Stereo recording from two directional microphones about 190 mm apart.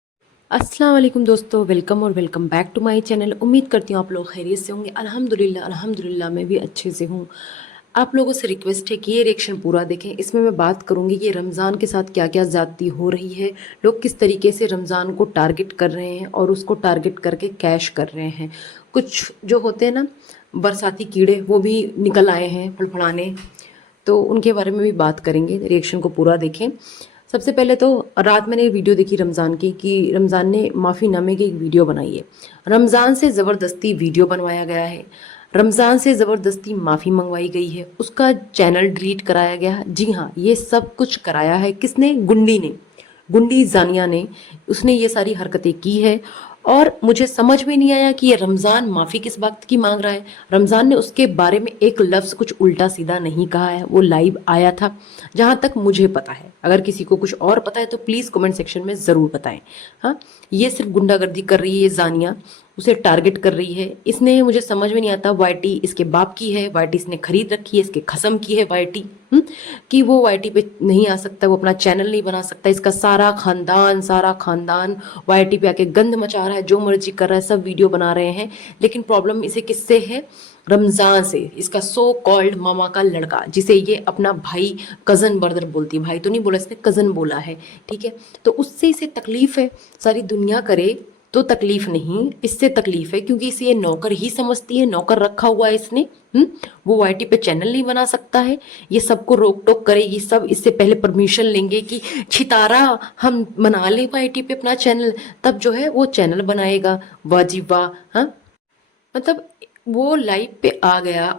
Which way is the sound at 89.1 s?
45° left (ahead or behind).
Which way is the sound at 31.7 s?
35° left (ahead or behind).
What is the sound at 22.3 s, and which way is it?
A woman's voice, 35° left (ahead or behind).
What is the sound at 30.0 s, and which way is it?
A woman's voice, 25° left (ahead or behind).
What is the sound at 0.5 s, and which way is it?
A woman's voice, 50° left (ahead or behind).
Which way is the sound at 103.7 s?
50° left (ahead or behind).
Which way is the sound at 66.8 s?
40° left (ahead or behind).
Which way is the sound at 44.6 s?
35° left (ahead or behind).